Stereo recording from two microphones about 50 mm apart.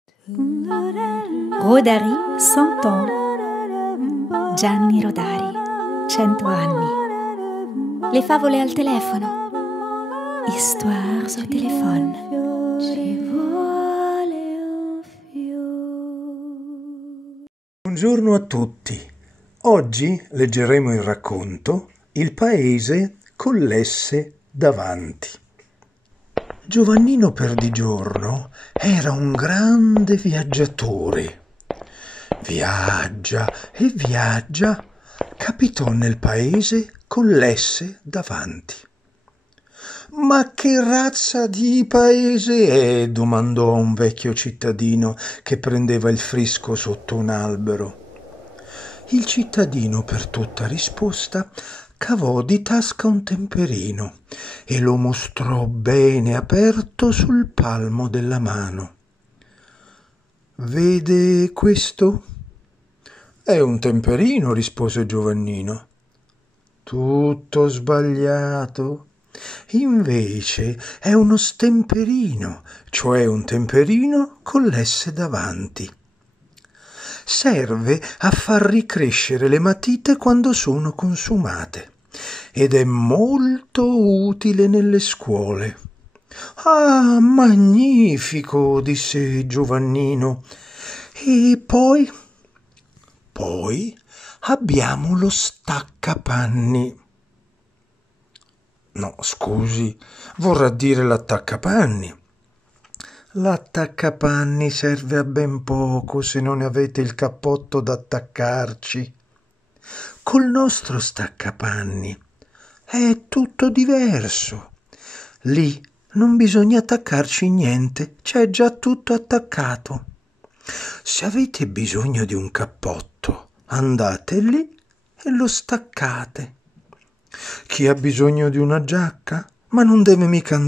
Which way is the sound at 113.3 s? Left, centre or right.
Left.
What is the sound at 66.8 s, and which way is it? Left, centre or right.
Speech, centre.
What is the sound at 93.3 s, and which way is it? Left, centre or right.
Speech, centre.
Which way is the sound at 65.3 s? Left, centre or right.
Centre.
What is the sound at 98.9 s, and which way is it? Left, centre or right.
Speech, centre.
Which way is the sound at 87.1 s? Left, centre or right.
Centre.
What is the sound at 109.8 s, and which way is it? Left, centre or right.
Speech, centre.